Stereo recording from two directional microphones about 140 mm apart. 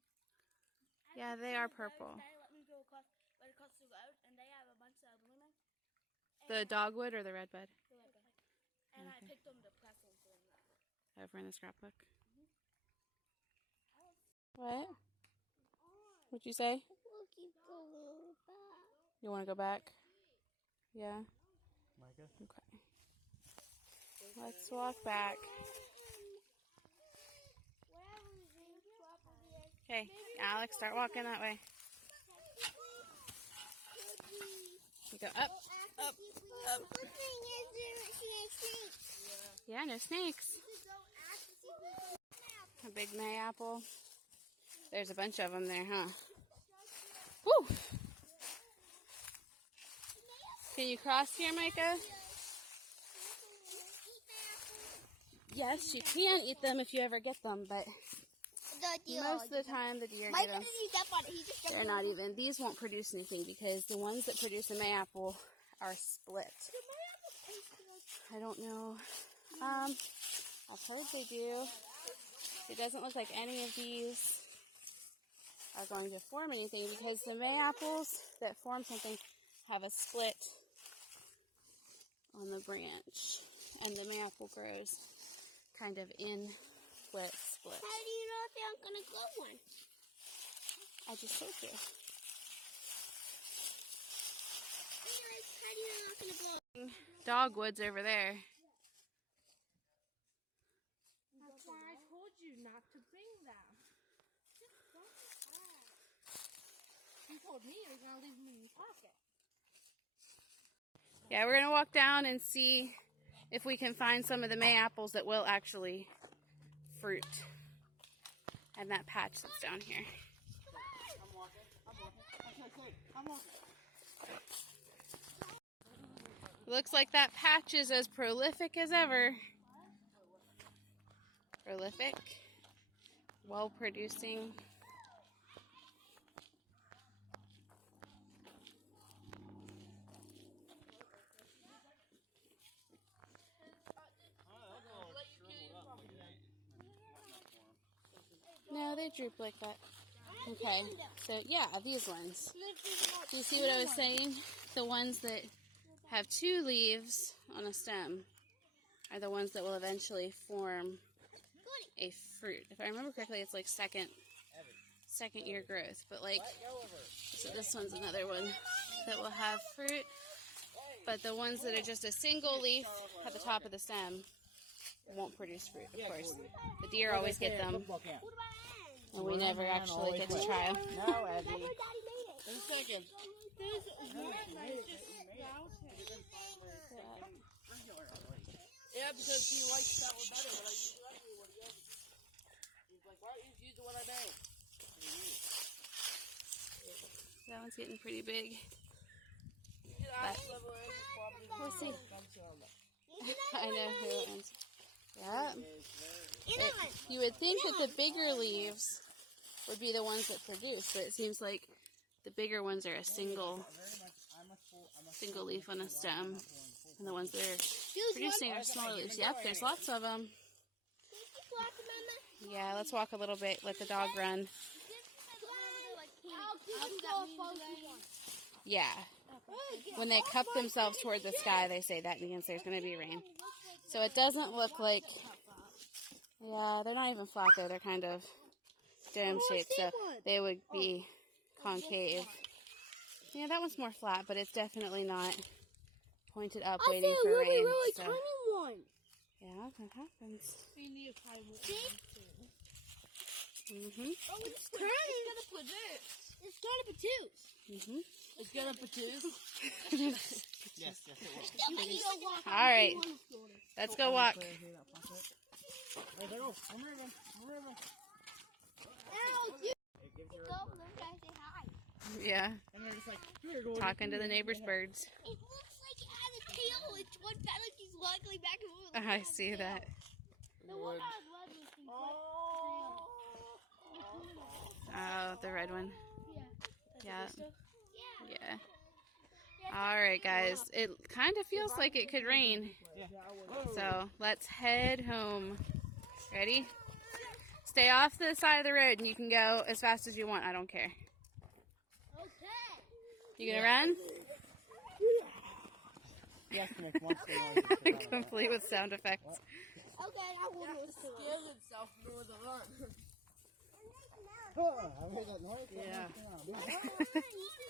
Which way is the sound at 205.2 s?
25° left (ahead or behind).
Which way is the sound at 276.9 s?
80° left.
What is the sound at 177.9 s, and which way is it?
Speech, 40° right (ahead or behind).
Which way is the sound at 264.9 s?
10° right (ahead or behind).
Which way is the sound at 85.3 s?
25° left (ahead or behind).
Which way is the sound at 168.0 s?
20° left (ahead or behind).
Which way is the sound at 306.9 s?
20° left (ahead or behind).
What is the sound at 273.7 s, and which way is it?
Speech, 15° left (ahead or behind).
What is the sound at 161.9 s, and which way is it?
A woman's voice, 20° left (ahead or behind).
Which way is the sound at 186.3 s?
85° left.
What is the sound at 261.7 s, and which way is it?
Speech, 15° left (ahead or behind).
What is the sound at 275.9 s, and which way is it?
Children playing, 65° left (ahead or behind).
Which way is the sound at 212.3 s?
20° left (ahead or behind).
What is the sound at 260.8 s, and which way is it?
Speech, 25° right (ahead or behind).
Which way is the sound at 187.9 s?
60° left (ahead or behind).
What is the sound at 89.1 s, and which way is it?
Speech, 60° left (ahead or behind).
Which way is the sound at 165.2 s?
20° left (ahead or behind).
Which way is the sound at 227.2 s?
30° right (ahead or behind).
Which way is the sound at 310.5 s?
30° right (ahead or behind).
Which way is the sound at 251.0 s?
45° left (ahead or behind).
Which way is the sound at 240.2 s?
20° left (ahead or behind).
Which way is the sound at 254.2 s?
35° right (ahead or behind).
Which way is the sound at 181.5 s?
35° right (ahead or behind).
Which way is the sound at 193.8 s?
65° left (ahead or behind).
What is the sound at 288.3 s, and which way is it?
A woman's voice, 25° left (ahead or behind).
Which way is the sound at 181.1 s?
30° right (ahead or behind).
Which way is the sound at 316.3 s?
25° right (ahead or behind).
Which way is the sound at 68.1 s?
Centre (ahead or behind).